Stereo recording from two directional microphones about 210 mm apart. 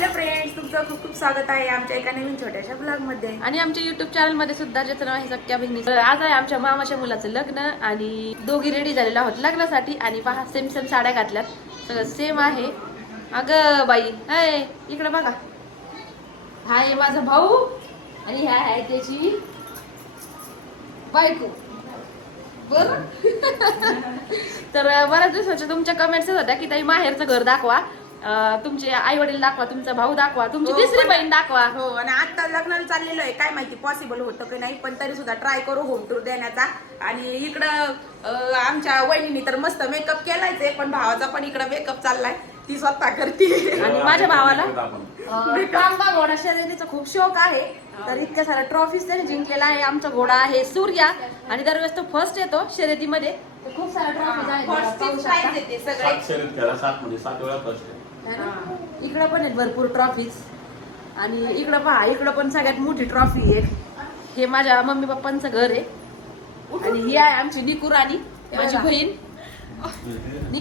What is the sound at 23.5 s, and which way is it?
A woman's voice, 15° left (ahead or behind).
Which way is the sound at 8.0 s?
30° left (ahead or behind).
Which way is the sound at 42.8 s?
15° right (ahead or behind).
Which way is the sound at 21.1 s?
20° left (ahead or behind).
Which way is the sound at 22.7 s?
25° left (ahead or behind).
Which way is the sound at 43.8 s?
10° left (ahead or behind).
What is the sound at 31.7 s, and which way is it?
A woman's voice, 15° right (ahead or behind).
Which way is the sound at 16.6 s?
25° left (ahead or behind).